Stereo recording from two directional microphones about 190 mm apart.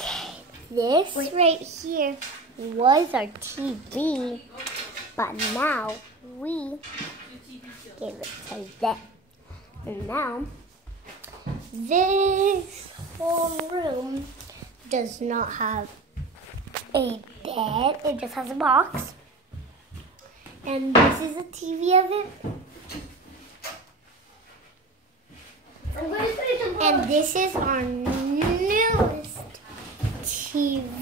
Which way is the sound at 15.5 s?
40° right (ahead or behind).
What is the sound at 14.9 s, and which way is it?
A child's voice, 40° right (ahead or behind).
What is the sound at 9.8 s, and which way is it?
Speech, 10° left (ahead or behind).